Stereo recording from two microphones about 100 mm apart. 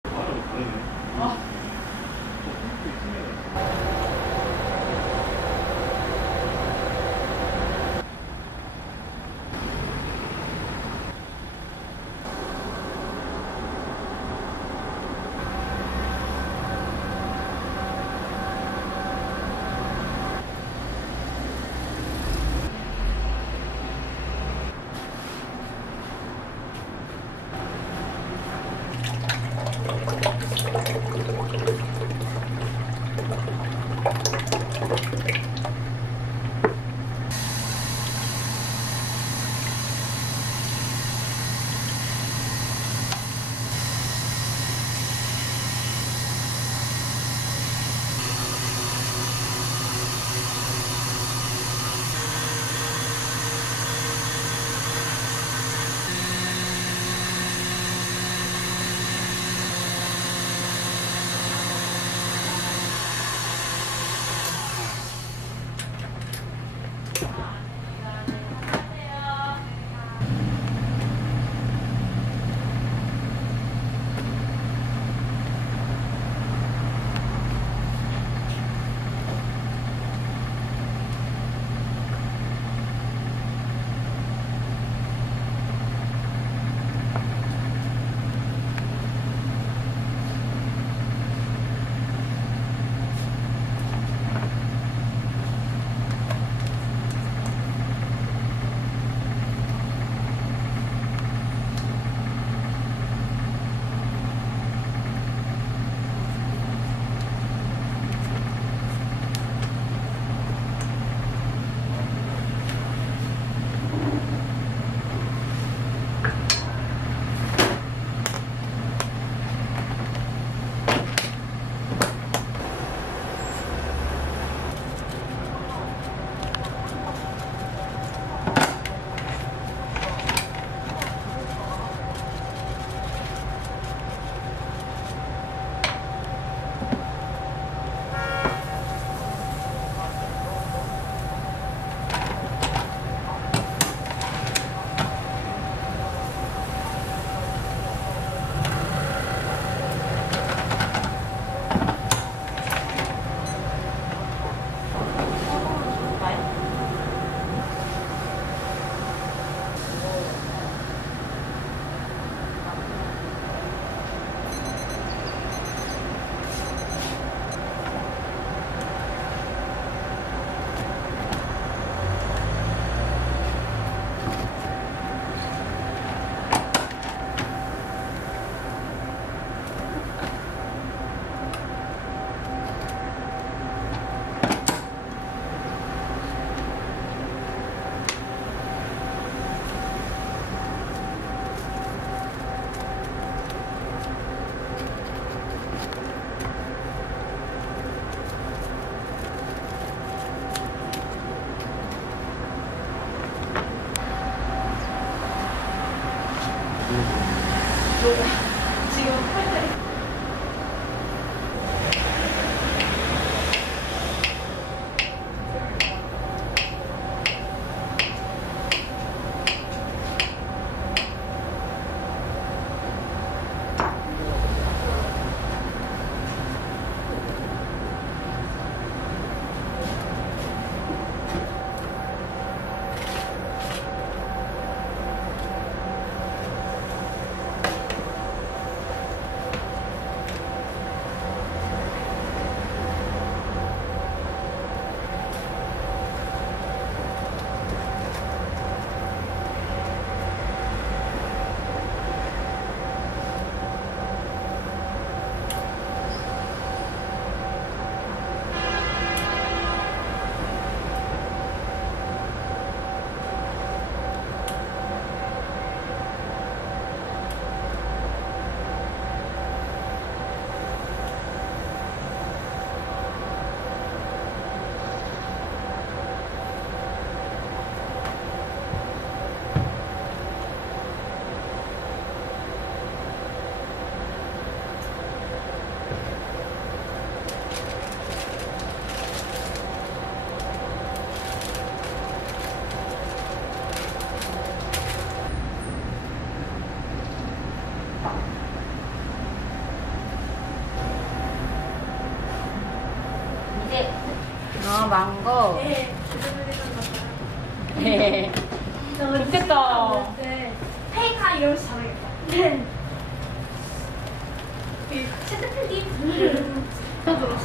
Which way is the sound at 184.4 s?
15° left (ahead or behind).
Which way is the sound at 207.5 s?
20° right (ahead or behind).